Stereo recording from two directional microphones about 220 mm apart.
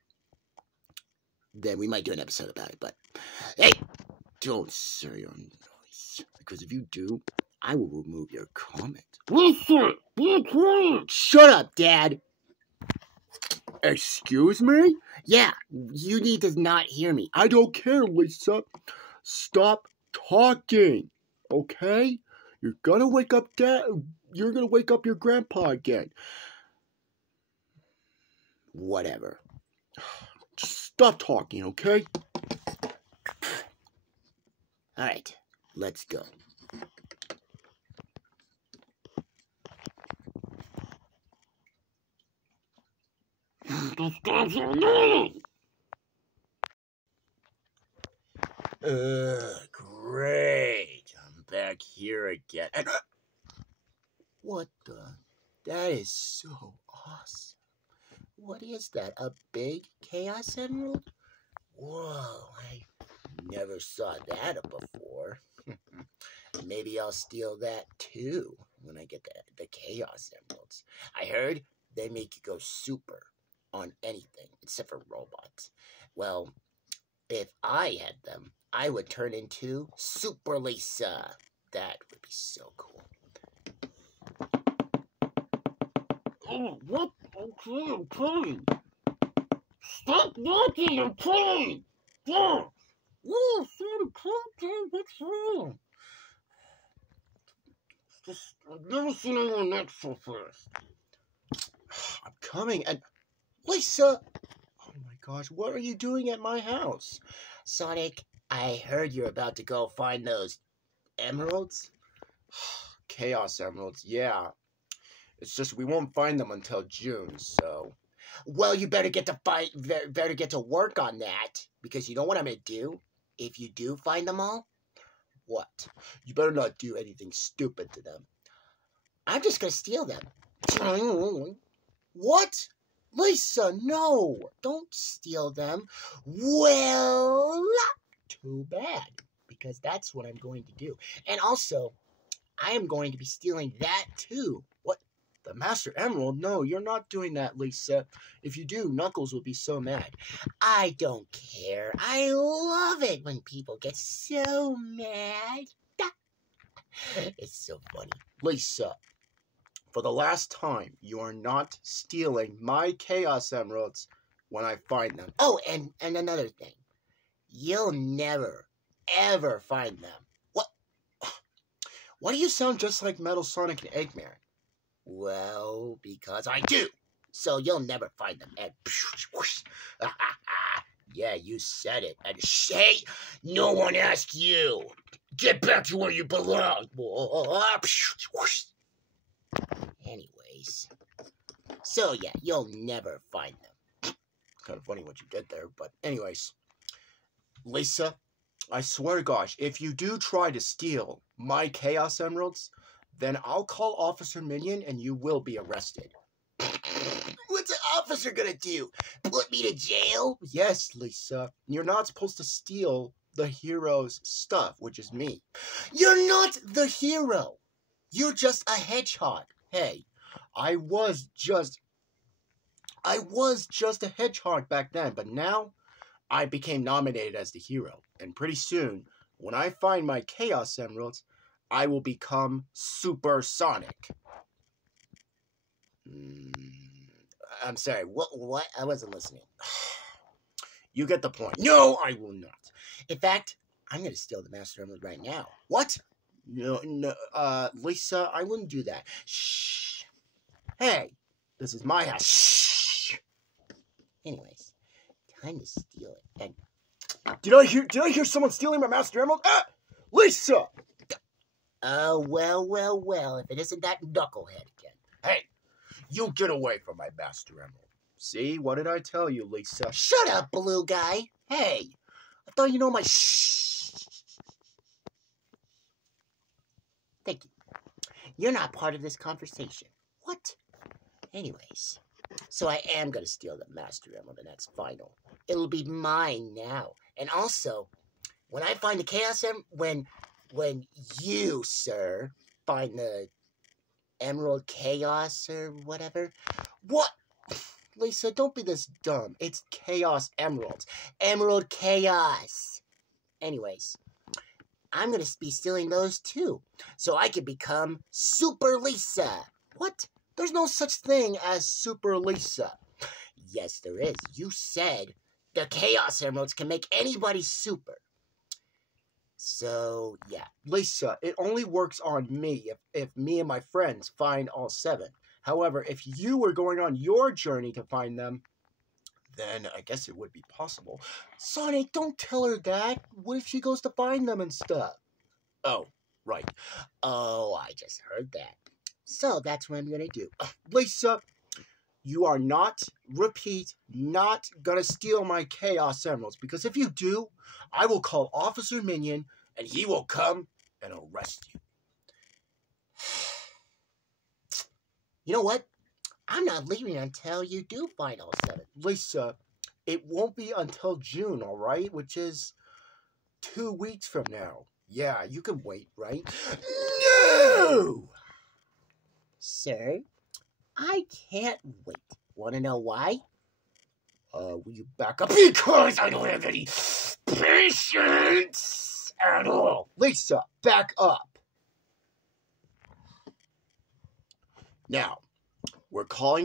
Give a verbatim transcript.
then we might do an episode about it. But hey, don't say your noise, because if you do, I will remove your comment. Listen, be quiet. Shut up, Dad. Excuse me? Yeah, Uni does not hear me. I don't care, Lisa. Stop talking, okay? You're gonna wake up Dad. You're gonna wake up your grandpa again. Whatever. Just stop talking, okay? Alright, let's go. Uh, great. I'm back here again. And, uh, what the? That is so awesome. What is that? A big Chaos Emerald? Whoa, I never saw that before. Maybe I'll steal that too when I get the, the Chaos Emeralds. I heard they make you go super on anything except for robots. Well, if I had them, I would turn into Super Lisa. That would be so cool. Oh, what? Okay, I'm playing. Stop walking, I'm playing. Yeah. Oh, sorry, calm. What's wrong? Just, I've never seen anyone act so fast. I'm coming, and Lisa! Oh my gosh, what are you doing at my house? Sonic, I heard you're about to go find those emeralds. Chaos Emeralds, yeah. It's just we won't find them until June, so... Well, you better get to fight, better get to work on that, because you know what I'm gonna do? If you do find them all? What? You better not do anything stupid to them. I'm just gonna steal them. What? Lisa, no! Don't steal them. Well, too bad, because that's what I'm going to do. And also, I am going to be stealing that too. What? The Master Emerald? No, you're not doing that, Lisa. If you do, Knuckles will be so mad. I don't care. I love it when people get so mad. It's so funny. Lisa, for the last time, you are not stealing my Chaos Emeralds when I find them. Oh, and, and another thing. You'll never, ever find them. What? Why do you sound just like Metal Sonic and Eggman? Well, because I do. So you'll never find them. And yeah, you said it. And say, no one asked you. Get back to where you belong. Anyways. So yeah, you'll never find them. Kind of funny what you did there, but anyways. Lisa, I swear to gosh, if you do try to steal my Chaos Emeralds, then I'll call Officer Minion and you will be arrested. What's an officer gonna do? Put me to jail? Yes, Lisa. You're not supposed to steal the hero's stuff, which is me. You're not the hero. You're just a hedgehog. Hey, I was just... I was just a hedgehog back then, but now I became nominated as the hero. And pretty soon, when I find my Chaos Emeralds, I will become Supersonic. Mm, I'm sorry, what, what? I wasn't listening. You get the point. No, I will not. In fact, I'm going to steal the Master Emerald right now. What? No, no, uh, Lisa, I wouldn't do that. Shh. Hey, this is my house. Shh. Anyways, time to steal it. And did I hear, did I hear someone stealing my Master Emerald? Ah! Lisa! Oh, uh, well, well, well, if it isn't that knucklehead again. Hey, you get away from my Master Emerald. See, what did I tell you, Lisa? Shut up, blue guy. Hey, I thought you know my shh. Thank you. You're not part of this conversation. What? Anyways, so I am going to steal the Master Emerald, and that's final. It'll be mine now. And also, when I find the Chaos Emerald, when... When you, sir, find the Emerald Chaos or whatever. What? Lisa, don't be this dumb. It's Chaos Emeralds. Emerald Chaos. Anyways, I'm going to be stealing those too. So I can become Super Lisa. What? There's no such thing as Super Lisa. Yes, there is. You said the Chaos Emeralds can make anybody super. So, yeah. Lisa, it only works on me if, if me and my friends find all seven. However, if you were going on your journey to find them, then I guess it would be possible. Sonic, don't tell her that. What if she goes to find them and stuff? Oh, right. Oh, I just heard that. So, that's what I'm going to do. Uh, Lisa, you are not, repeat, not going to steal my Chaos Emeralds. Because if you do, I will call Officer Minion, and he will come and arrest you. You know what? I'm not leaving until you do find all seven. Lisa, it won't be until June, all right? Which is two weeks from now. Yeah, you can wait, right? No! Sir, I can't wait. Want to know why? Uh, will you back up? Because I don't have any patience at all. Lisa, back up. Now, we're calling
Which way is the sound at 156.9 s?
10° right (ahead or behind).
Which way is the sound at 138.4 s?
25° right (ahead or behind).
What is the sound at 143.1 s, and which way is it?
Speech, 5° right (ahead or behind).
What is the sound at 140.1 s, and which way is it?
Speech, 10° right (ahead or behind).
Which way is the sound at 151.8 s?
10° right (ahead or behind).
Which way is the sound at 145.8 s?
15° right (ahead or behind).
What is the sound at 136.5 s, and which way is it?
Speech, 10° right (ahead or behind).